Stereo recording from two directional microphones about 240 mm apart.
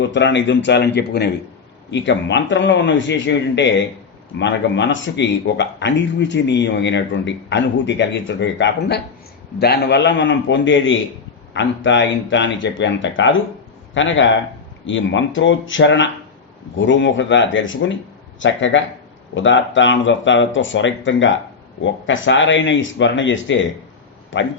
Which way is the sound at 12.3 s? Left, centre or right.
Left.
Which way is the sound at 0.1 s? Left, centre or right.
Left.